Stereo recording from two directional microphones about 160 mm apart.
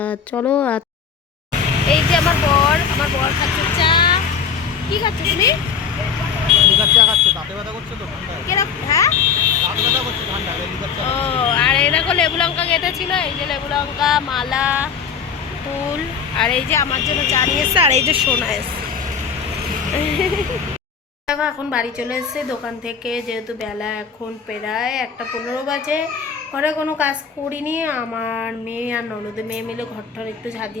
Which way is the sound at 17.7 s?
40° right (ahead or behind).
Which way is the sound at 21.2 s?
5° right (ahead or behind).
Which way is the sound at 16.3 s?
5° left (ahead or behind).